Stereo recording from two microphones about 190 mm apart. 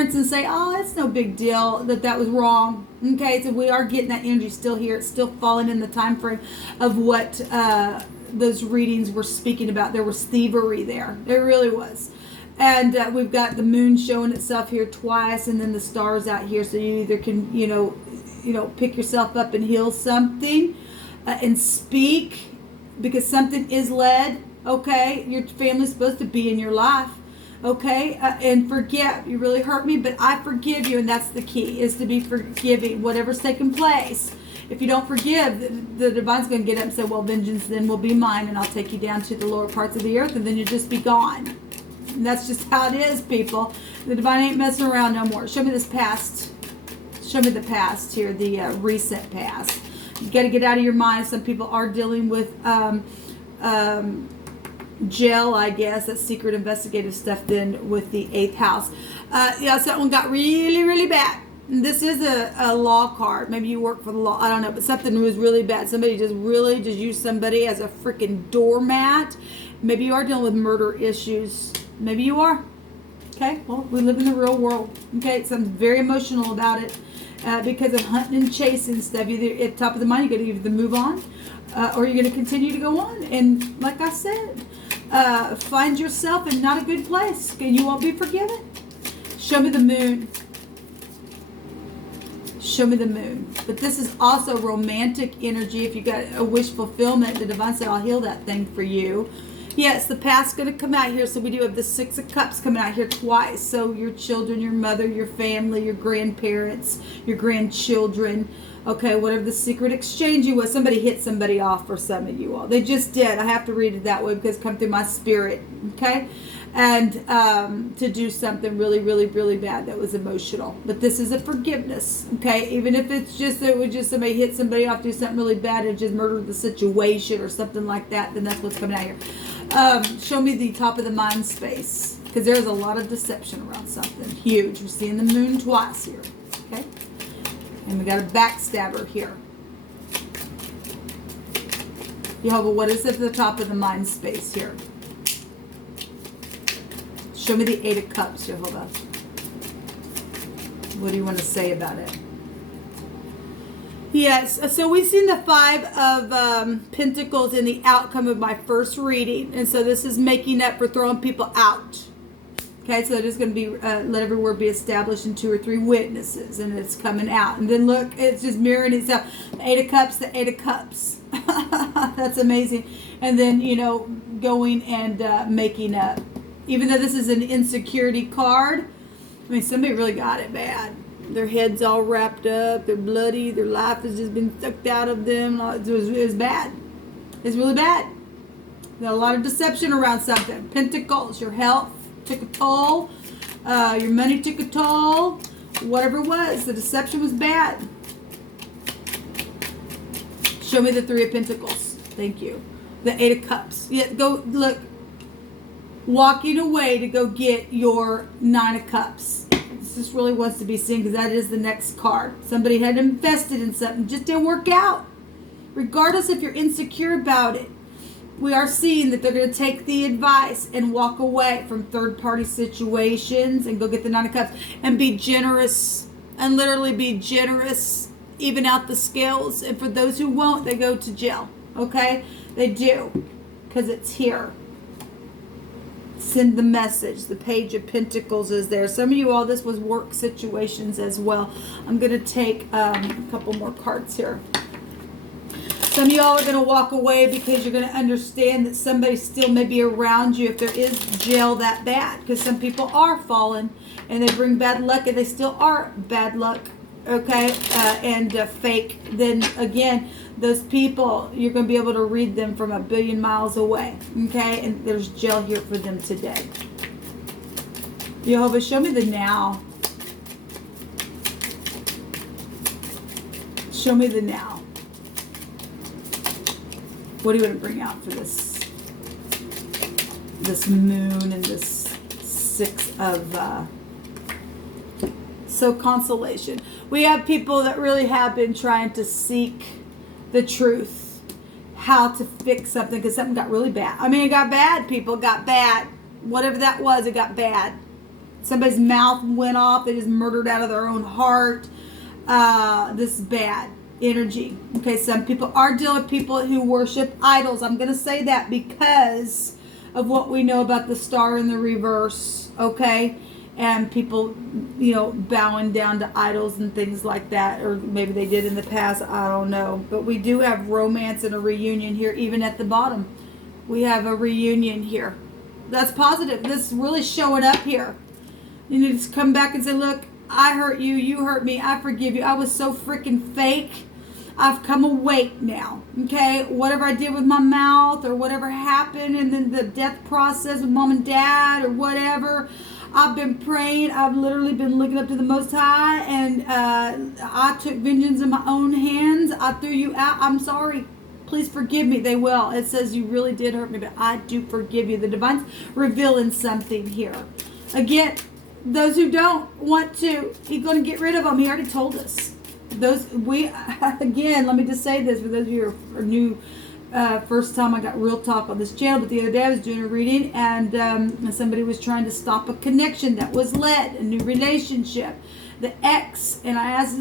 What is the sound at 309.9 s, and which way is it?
Speech, 35° right (ahead or behind).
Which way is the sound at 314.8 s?
30° right (ahead or behind).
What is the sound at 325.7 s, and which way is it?
Speech, 35° right (ahead or behind).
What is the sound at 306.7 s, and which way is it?
Speech, 30° right (ahead or behind).